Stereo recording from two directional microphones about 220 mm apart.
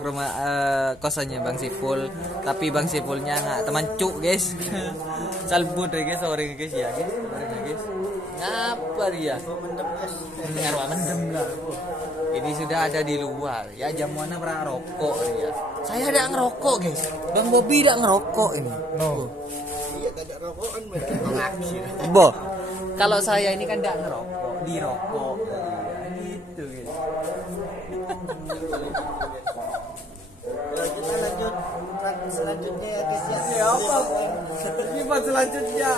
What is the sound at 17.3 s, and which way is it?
Speech, 40° right (ahead or behind).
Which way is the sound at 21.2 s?
Centre (ahead or behind).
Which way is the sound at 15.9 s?
Centre (ahead or behind).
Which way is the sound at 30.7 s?
15° left (ahead or behind).